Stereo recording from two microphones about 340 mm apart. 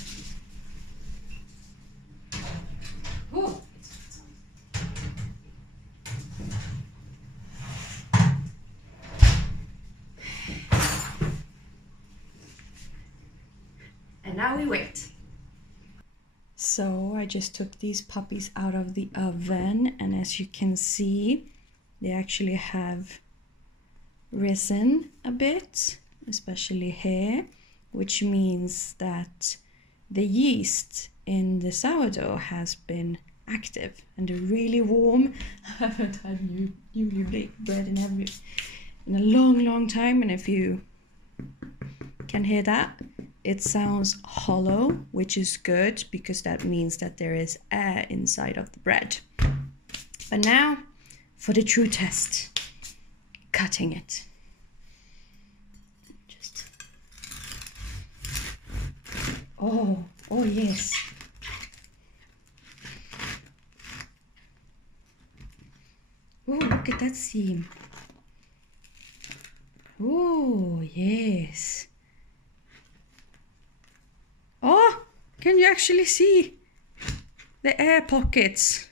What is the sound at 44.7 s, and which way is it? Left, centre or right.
Speech, left.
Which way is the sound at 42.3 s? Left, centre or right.
Centre.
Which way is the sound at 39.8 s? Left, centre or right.
Left.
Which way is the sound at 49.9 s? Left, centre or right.
Left.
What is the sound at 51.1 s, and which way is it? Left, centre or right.
Speech, centre.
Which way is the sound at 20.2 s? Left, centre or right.
Left.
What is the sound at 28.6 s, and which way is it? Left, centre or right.
Speech, centre.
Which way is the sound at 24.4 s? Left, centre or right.
Centre.